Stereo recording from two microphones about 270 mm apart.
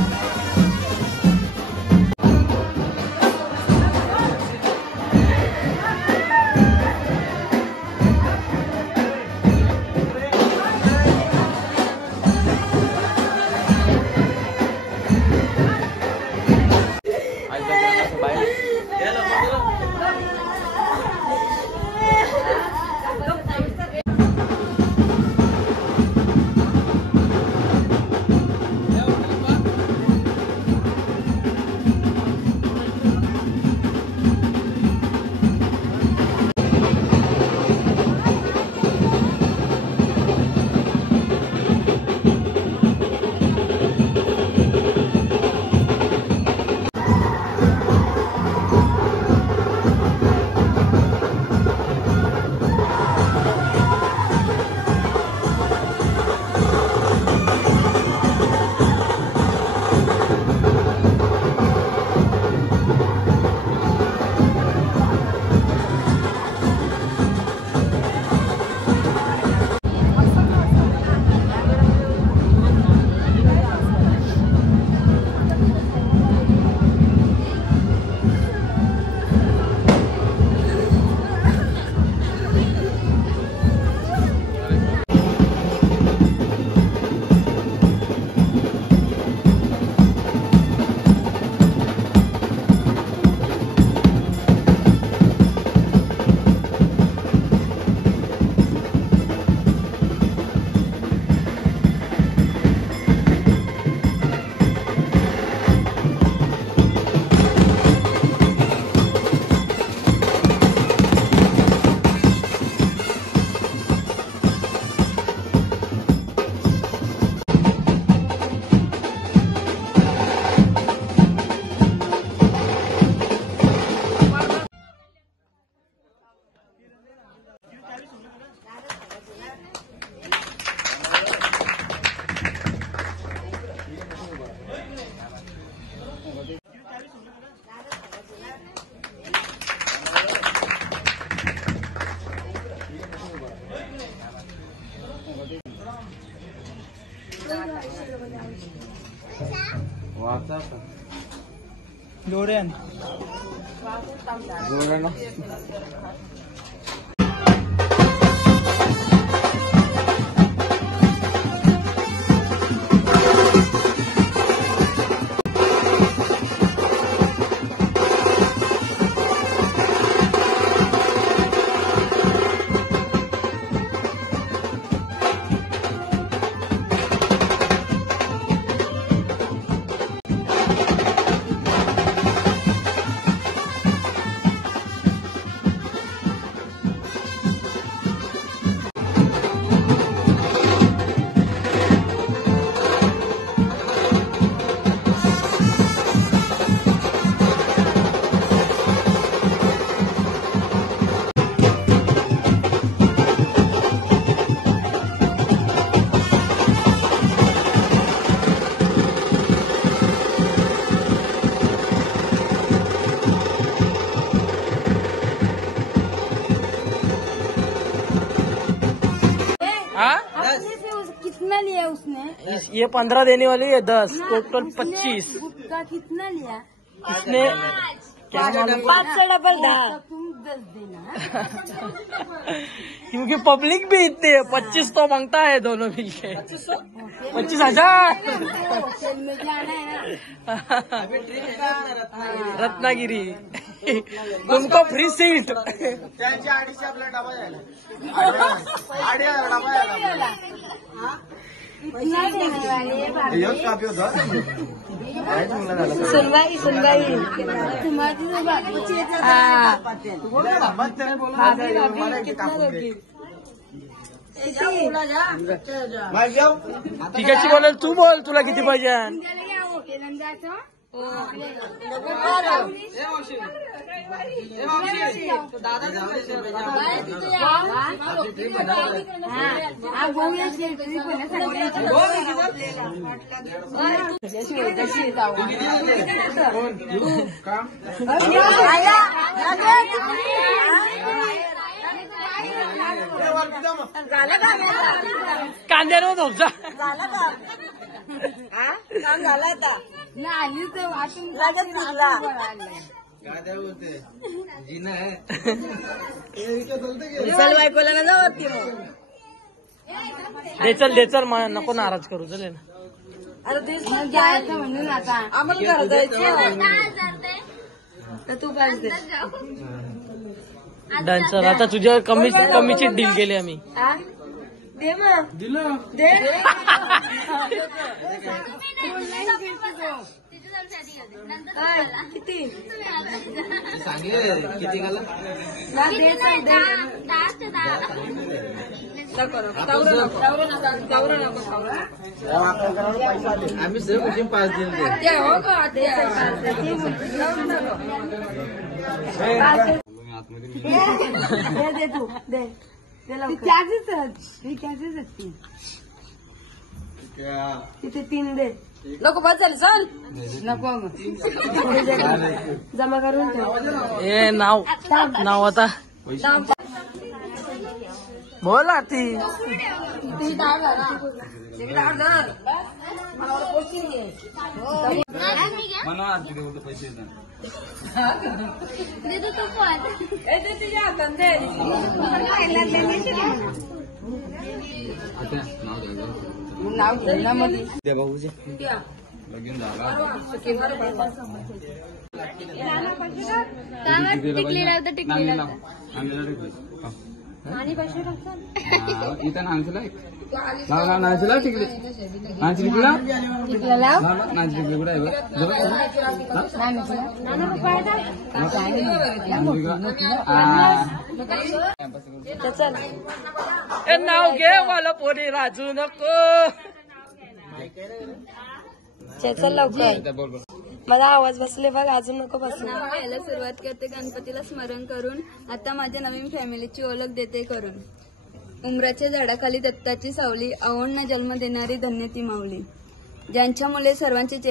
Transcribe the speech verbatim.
WhatsApp. Durian. Durian no. कितना लिया उसने? ये पंद्रह देने वाली है, दस टोटल पच्चीस। गुटखा कितना लिया? कितने? पाँच सौ डबल दस। तुम दस देना क्योंकि पब्लिक भी इतने है, पच्चीस तो मांगता है दोनों मिलके। पच्चीस हजार रत्नागिरी तुमको फ्री सीट त्यांची अडीचशे आपला डबा झाला अडीच हजार डबा झाला सुनवाई सुनवाई ती कशी बोलेल तू बोल तुला किती पाहिजे कांद्यावर झोपचा झाला का काम झालं आता नाही तर वाटून लागत काय बोलते जीना आहे चल बायकोला ना जावती मग दे चल दे चल नको नाराज करू चल ना अरे तेच जायचं म्हणून आता आम्हाला घरात जायचं तर तू काय दे डान्सर आता तुझ्या कमी कमीची डील केली आम्ही दे मग दिलं दे किती सांगितलं किती झालं आम्ही सर्व पाच दिले हो का दे तू दे तिथे तीन दे नको बस झालं चल नको जमा करून ए नाव नाव आता बोल आरती पैसे नाव घेऊन मध्ये दे भाऊजी लगीन झाला टिकली लागतं टिकली आणि पैसे इथं नाचला ना नाचला टिकली नाच टिकला नाच टिकली कुठे आहे नाव घे मला पोरी राजू नको चल लवकर मला आवाज बसले बघ अजून नको बसले यायला सुरुवात करते गणपतीला स्मरण करून आता माझ्या नवीन फॅमिलीची ओळख देते करून उमराच्या झाडाखाली दत्ताची सावली अहोंना जन्म देणारी धन्य ती माऊली ज्यांच्या मुले सर्वांचे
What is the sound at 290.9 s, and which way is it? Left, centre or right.
Chatter, left.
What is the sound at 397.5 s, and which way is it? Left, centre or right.
A man's voice, left.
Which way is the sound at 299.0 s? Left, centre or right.
Left.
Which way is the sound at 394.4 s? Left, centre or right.
Left.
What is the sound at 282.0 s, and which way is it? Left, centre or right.
Speech, left.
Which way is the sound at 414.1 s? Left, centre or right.
Centre.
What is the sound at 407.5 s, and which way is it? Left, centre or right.
A man's voice, left.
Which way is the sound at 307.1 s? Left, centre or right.
Left.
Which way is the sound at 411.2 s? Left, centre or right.
Left.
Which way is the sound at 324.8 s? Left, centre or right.
Left.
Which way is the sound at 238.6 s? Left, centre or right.
Left.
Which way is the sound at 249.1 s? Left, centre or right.
Centre.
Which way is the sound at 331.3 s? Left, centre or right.
Left.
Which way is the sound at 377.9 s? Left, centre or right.
Left.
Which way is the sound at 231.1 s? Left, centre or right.
Centre.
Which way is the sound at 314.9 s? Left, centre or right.
Centre.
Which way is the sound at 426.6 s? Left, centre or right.
Left.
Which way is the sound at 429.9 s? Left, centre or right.
Left.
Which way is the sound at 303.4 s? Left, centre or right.
Left.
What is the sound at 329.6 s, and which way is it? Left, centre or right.
Speech, left.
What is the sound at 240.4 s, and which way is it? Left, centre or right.
A woman's voice, centre.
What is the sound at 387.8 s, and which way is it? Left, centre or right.
A man's voice, right.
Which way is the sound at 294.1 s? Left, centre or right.
Left.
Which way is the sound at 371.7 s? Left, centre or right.
Left.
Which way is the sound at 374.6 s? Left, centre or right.
Left.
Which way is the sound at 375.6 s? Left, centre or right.
Centre.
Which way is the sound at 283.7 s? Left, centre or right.
Left.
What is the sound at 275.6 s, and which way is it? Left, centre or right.
Speech, left.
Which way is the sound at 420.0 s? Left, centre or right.
Left.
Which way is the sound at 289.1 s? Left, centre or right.
Left.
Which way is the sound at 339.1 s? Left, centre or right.
Left.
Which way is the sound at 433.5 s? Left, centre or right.
Centre.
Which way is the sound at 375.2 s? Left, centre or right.
Left.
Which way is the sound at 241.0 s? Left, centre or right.
Left.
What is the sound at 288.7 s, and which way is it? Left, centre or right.
Speech, centre.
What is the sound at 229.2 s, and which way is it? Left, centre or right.
A woman's voice, left.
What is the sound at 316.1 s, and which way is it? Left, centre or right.
A man's voice, left.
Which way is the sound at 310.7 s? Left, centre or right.
Centre.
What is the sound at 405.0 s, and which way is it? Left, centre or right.
A man's voice, left.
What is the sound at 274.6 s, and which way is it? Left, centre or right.
Chatter, left.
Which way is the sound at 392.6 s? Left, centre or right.
Left.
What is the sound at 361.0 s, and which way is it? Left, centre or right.
Speech, left.